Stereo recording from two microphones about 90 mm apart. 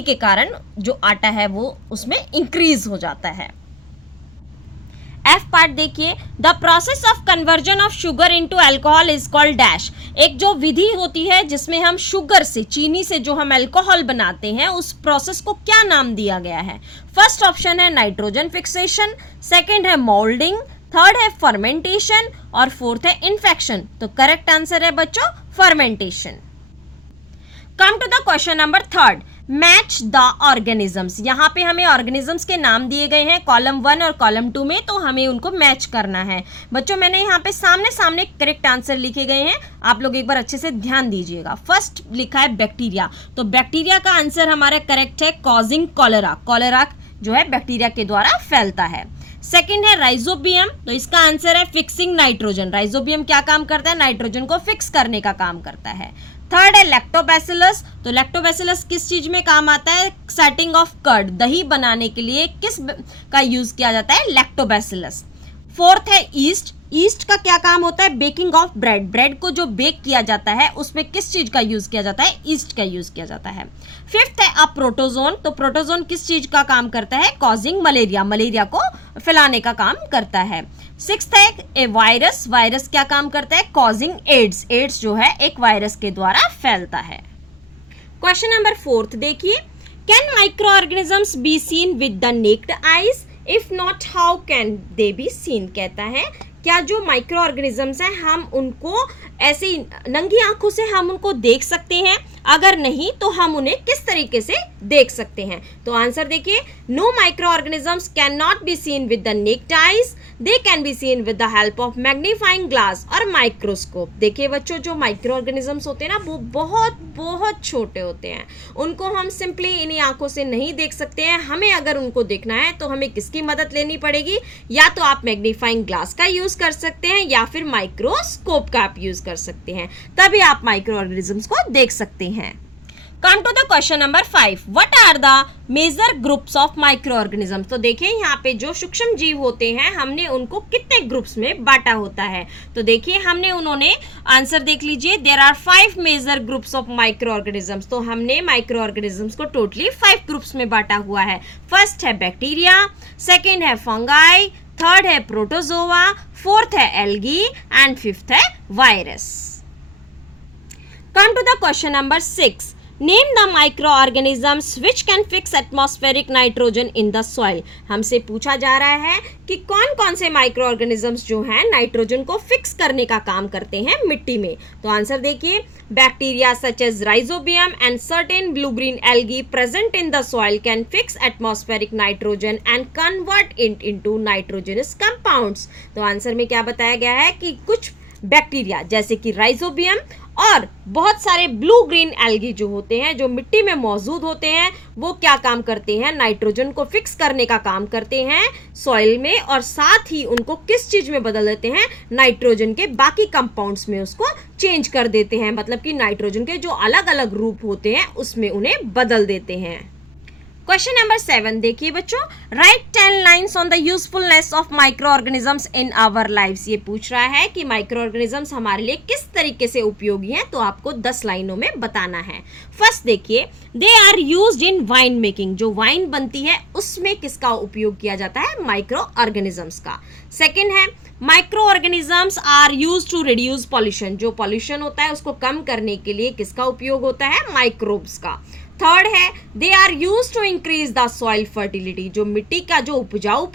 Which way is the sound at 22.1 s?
45° left (ahead or behind).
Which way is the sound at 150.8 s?
35° left (ahead or behind).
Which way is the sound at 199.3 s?
20° left (ahead or behind).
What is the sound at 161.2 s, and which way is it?
A woman's voice, 40° left (ahead or behind).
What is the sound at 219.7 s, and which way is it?
A woman's voice, 15° left (ahead or behind).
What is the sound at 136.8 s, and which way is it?
A woman's voice, 40° left (ahead or behind).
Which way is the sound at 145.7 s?
60° left (ahead or behind).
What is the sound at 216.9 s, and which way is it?
A woman's voice, centre (ahead or behind).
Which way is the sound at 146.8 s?
15° left (ahead or behind).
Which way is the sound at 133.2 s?
50° left (ahead or behind).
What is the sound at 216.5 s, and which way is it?
A woman's voice, 15° left (ahead or behind).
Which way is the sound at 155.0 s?
30° left (ahead or behind).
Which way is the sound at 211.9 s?
40° left (ahead or behind).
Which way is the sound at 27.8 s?
15° left (ahead or behind).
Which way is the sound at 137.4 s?
25° left (ahead or behind).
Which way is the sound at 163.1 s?
70° left (ahead or behind).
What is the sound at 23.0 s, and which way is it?
A woman's voice, 40° left (ahead or behind).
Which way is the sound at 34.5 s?
65° left (ahead or behind).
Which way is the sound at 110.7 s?
20° left (ahead or behind).